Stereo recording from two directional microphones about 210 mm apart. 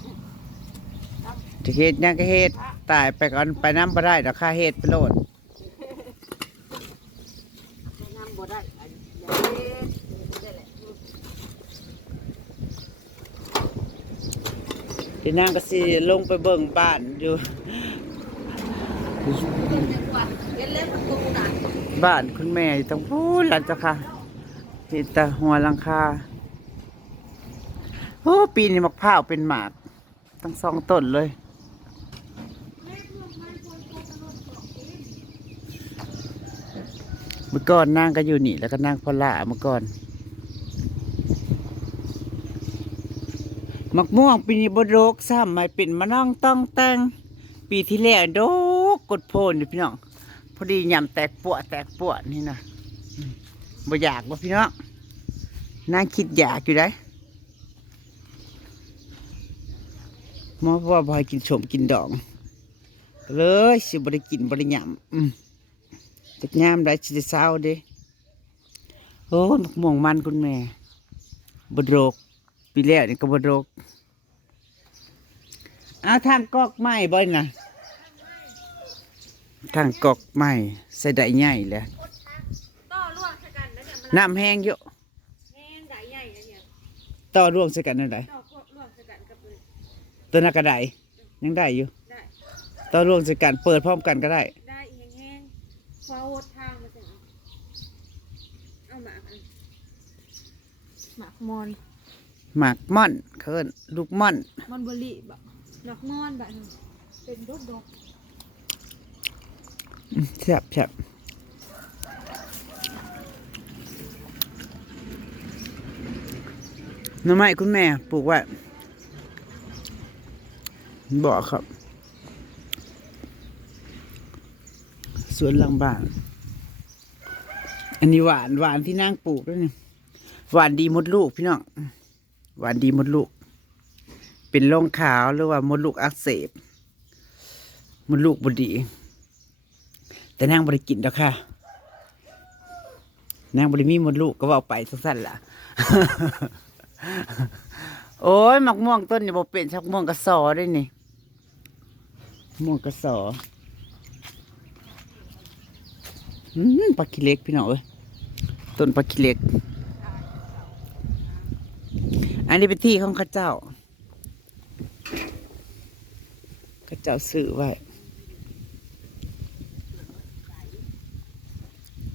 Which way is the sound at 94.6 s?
55° left (ahead or behind).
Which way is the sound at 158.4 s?
30° left (ahead or behind).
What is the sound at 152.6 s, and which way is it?
Speech, 35° left (ahead or behind).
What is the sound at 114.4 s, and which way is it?
Biting, 15° left (ahead or behind).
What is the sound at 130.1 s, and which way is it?
Speech, 30° left (ahead or behind).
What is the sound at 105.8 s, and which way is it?
Speech, 45° right (ahead or behind).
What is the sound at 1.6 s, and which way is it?
Speech, 20° left (ahead or behind).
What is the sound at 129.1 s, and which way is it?
Speech, 40° left (ahead or behind).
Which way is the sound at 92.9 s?
35° left (ahead or behind).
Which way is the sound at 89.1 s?
55° left (ahead or behind).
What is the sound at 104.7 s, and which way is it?
Speech, 25° right (ahead or behind).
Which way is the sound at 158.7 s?
20° left (ahead or behind).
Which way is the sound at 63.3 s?
35° left (ahead or behind).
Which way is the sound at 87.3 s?
40° left (ahead or behind).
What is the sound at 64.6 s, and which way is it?
Speech, 40° left (ahead or behind).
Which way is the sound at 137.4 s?
25° left (ahead or behind).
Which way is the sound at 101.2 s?
20° left (ahead or behind).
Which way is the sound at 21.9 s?
15° left (ahead or behind).